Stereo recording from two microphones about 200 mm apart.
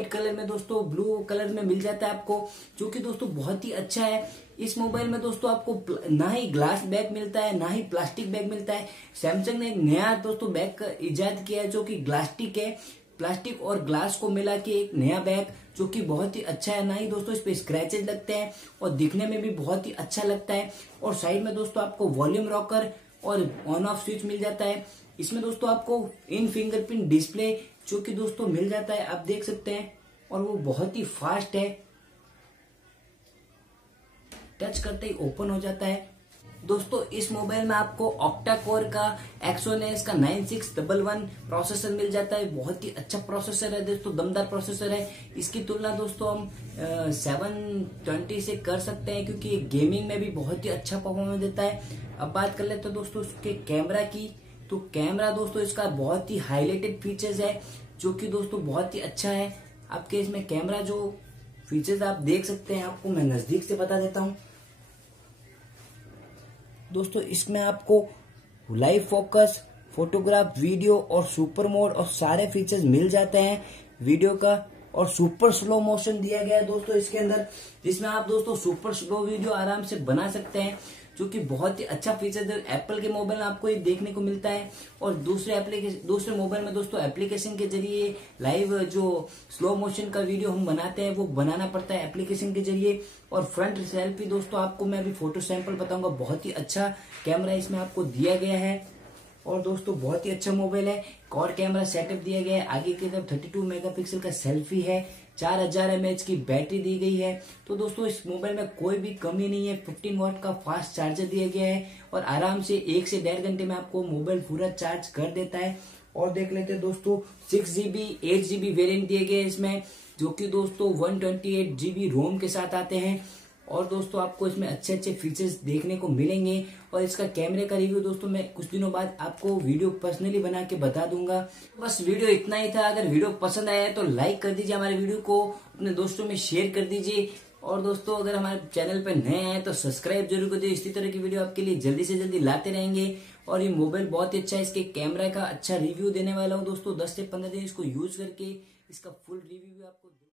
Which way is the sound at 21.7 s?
Centre (ahead or behind).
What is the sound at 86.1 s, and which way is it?
Speech, centre (ahead or behind).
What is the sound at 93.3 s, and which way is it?
Speech, 5° right (ahead or behind).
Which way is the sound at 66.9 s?
30° left (ahead or behind).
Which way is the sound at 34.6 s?
5° left (ahead or behind).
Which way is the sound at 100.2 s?
Centre (ahead or behind).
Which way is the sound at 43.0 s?
Centre (ahead or behind).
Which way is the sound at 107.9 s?
Centre (ahead or behind).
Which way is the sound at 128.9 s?
Centre (ahead or behind).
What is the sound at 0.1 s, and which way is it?
Speech, centre (ahead or behind).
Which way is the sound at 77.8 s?
Centre (ahead or behind).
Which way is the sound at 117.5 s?
Centre (ahead or behind).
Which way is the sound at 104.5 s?
Centre (ahead or behind).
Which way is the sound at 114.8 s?
5° right (ahead or behind).